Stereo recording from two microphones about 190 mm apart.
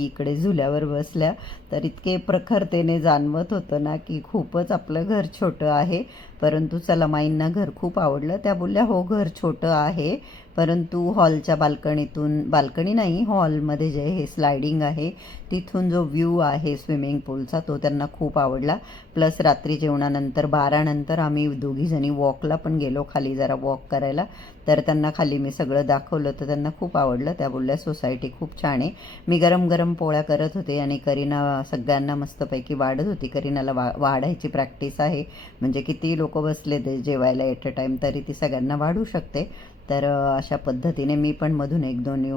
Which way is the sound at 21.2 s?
20° left (ahead or behind).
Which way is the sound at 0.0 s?
25° left (ahead or behind).